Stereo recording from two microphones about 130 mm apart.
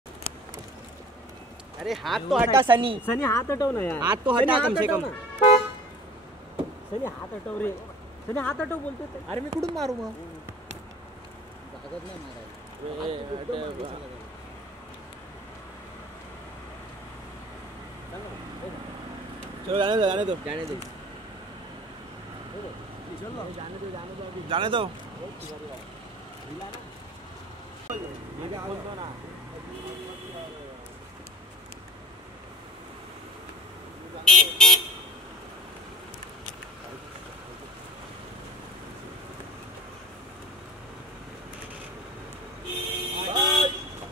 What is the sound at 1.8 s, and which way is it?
Speech, centre (ahead or behind).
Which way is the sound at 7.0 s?
15° left (ahead or behind).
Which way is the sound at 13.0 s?
40° right (ahead or behind).